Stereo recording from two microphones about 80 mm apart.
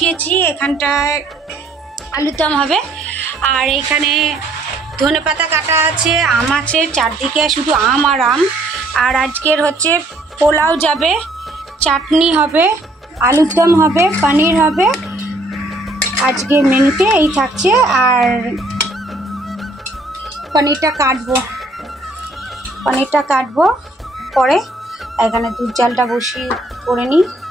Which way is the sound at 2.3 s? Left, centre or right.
Centre.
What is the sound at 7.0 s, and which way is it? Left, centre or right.
Speech, centre.